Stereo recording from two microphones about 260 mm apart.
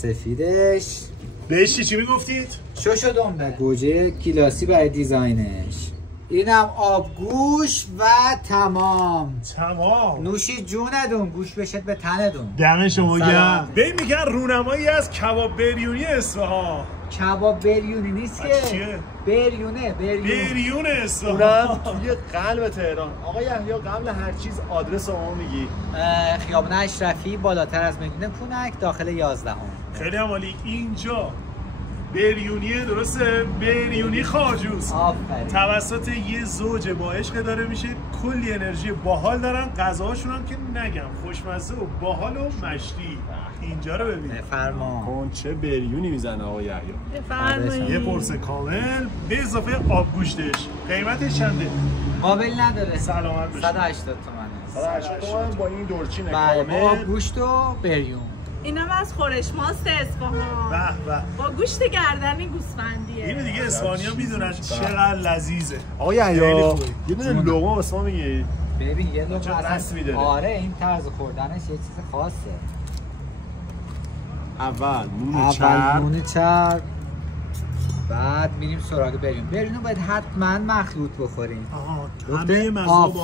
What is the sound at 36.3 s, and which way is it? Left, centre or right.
Speech, centre.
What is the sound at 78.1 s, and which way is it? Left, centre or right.
A man's voice, left.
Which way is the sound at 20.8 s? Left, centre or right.
Centre.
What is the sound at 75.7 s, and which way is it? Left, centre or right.
Speech, centre.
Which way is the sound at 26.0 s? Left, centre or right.
Centre.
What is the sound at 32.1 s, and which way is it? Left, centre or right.
Speech, centre.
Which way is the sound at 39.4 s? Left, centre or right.
Centre.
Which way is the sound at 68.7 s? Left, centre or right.
Left.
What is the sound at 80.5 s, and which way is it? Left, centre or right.
A man's voice, left.